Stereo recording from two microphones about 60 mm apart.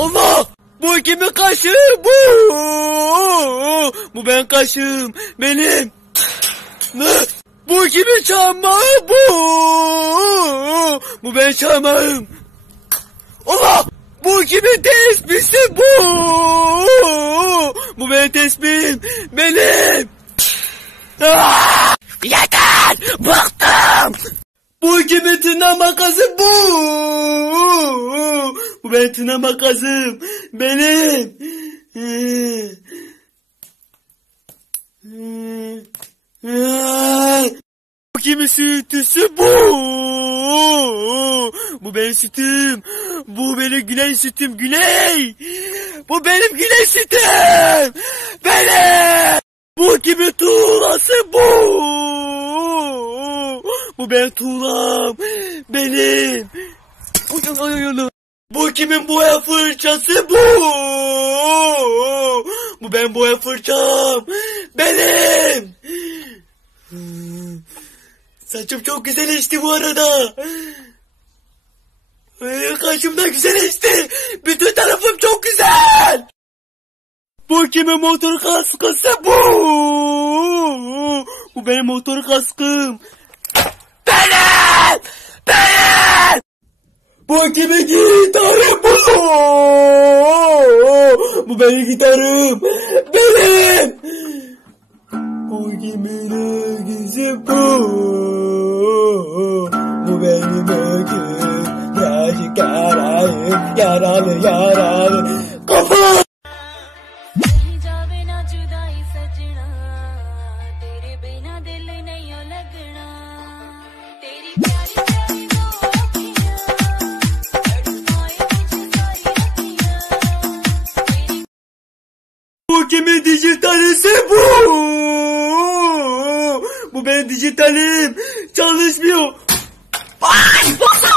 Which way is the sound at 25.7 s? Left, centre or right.
Left.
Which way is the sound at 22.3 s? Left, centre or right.
Centre.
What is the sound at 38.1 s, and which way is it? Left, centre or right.
Speech, left.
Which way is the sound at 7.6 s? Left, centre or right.
Left.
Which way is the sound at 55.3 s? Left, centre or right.
Left.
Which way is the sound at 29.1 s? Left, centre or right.
Left.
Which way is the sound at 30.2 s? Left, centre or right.
Left.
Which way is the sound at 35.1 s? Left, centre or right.
Centre.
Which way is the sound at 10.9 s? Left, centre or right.
Left.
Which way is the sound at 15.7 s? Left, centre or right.
Left.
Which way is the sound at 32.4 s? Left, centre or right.
Left.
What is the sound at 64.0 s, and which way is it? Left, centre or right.
Speech, centre.